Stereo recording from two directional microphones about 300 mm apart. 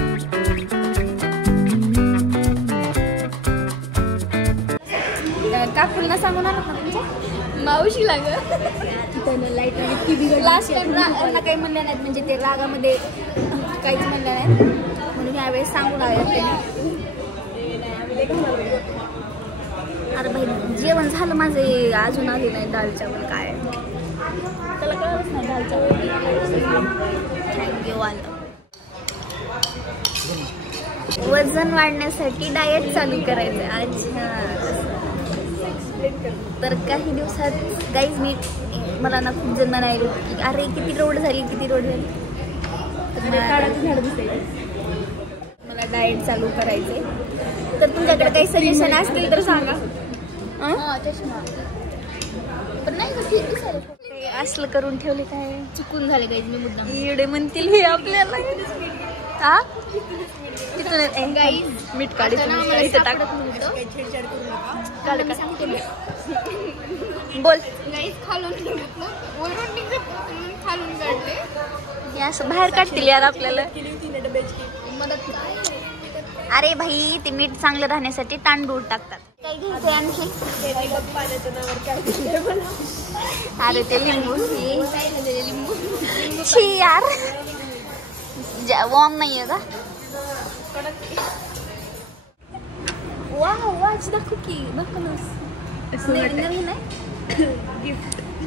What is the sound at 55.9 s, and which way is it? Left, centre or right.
A woman's voice, centre.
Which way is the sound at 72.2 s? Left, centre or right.
Centre.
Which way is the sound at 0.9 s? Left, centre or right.
Centre.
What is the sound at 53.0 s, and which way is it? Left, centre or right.
Chatter, centre.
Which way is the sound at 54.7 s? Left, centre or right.
Centre.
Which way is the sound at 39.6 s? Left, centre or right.
Centre.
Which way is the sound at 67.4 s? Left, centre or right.
Centre.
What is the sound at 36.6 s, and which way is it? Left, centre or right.
A woman's voice, centre.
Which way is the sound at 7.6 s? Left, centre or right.
Centre.